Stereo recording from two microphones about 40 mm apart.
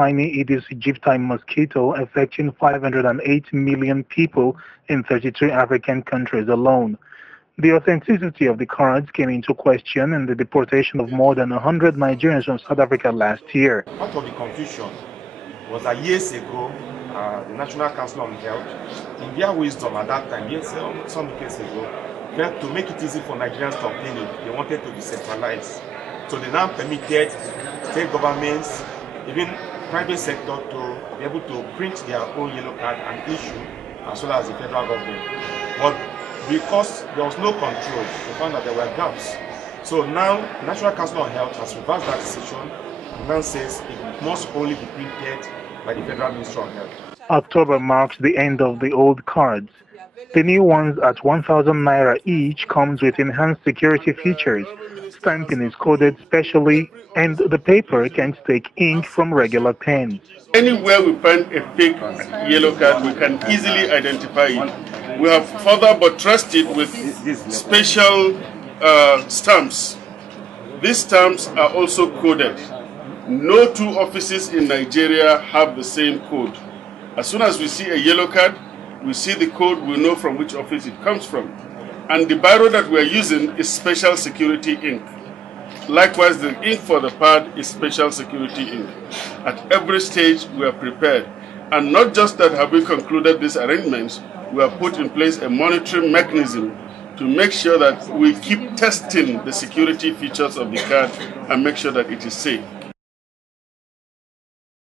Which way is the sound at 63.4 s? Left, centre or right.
Centre.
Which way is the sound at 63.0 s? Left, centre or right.
Centre.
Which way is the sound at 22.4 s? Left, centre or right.
Centre.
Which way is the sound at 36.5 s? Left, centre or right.
Centre.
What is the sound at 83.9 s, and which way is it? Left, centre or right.
A man's voice, centre.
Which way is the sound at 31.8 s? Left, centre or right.
Centre.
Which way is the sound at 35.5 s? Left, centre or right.
Centre.